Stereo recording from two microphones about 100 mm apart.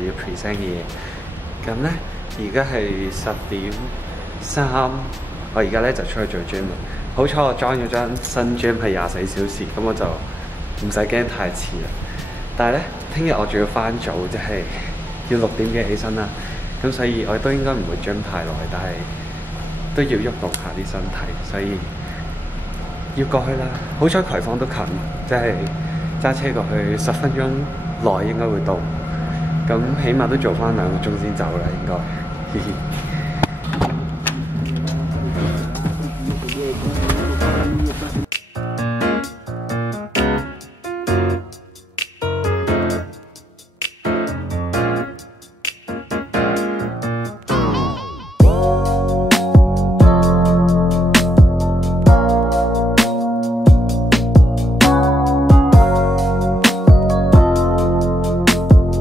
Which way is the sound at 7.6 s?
Centre (ahead or behind).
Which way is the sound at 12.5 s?
10° right (ahead or behind).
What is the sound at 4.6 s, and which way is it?
Speech, 15° right (ahead or behind).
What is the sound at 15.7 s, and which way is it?
Speech, 15° right (ahead or behind).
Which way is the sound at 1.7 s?
5° right (ahead or behind).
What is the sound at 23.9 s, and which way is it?
A man's voice, 10° right (ahead or behind).